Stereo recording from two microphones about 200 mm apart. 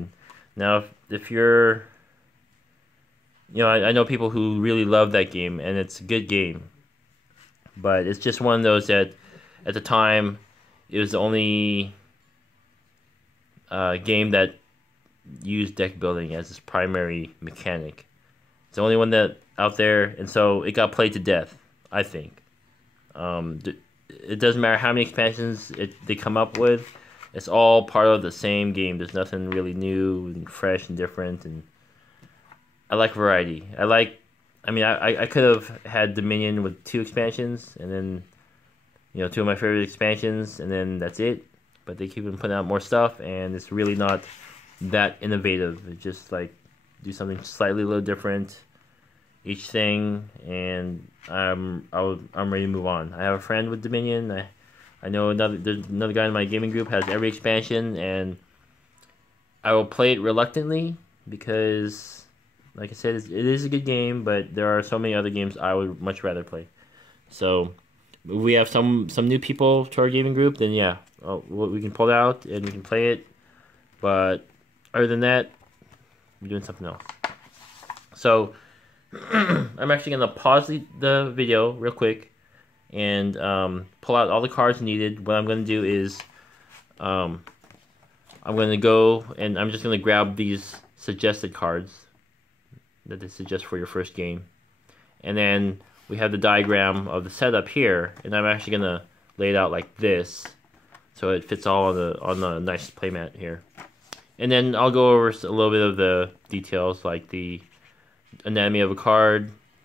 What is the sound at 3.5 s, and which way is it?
Speech, 10° right (ahead or behind).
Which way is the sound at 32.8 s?
5° left (ahead or behind).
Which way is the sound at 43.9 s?
10° left (ahead or behind).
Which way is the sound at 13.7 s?
5° right (ahead or behind).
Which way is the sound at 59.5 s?
5° right (ahead or behind).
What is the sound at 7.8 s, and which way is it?
Speech, 10° left (ahead or behind).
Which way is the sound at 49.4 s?
5° left (ahead or behind).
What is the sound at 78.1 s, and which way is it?
Speech, 5° right (ahead or behind).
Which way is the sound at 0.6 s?
5° right (ahead or behind).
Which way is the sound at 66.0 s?
5° right (ahead or behind).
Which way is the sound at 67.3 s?
30° right (ahead or behind).